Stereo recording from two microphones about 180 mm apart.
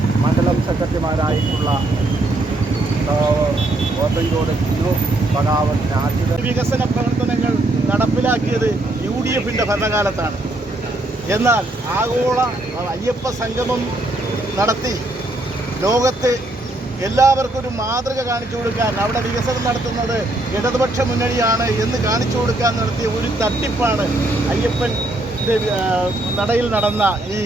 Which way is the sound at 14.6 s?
15° right (ahead or behind).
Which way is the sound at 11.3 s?
15° right (ahead or behind).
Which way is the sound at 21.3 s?
15° right (ahead or behind).